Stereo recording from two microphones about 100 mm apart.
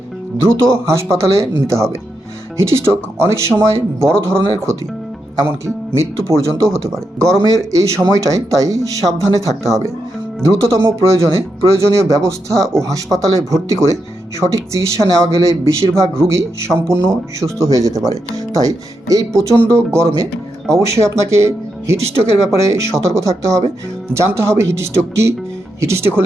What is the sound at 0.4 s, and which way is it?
Speech, 25° right (ahead or behind).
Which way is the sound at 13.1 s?
35° right (ahead or behind).